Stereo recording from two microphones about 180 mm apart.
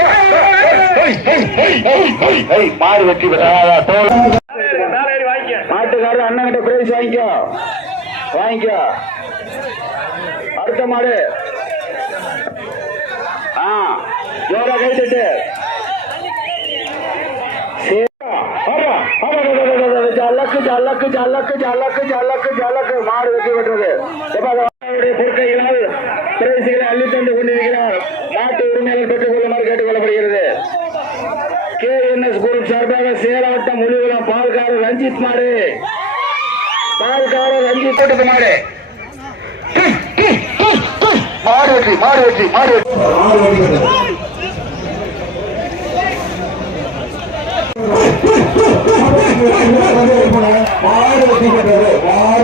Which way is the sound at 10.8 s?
45° left (ahead or behind).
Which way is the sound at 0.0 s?
75° right (ahead or behind).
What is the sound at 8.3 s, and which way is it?
Speech, 45° left (ahead or behind).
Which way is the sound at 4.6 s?
45° left (ahead or behind).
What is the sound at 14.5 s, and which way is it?
A man's voice, 50° left (ahead or behind).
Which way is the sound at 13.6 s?
45° left (ahead or behind).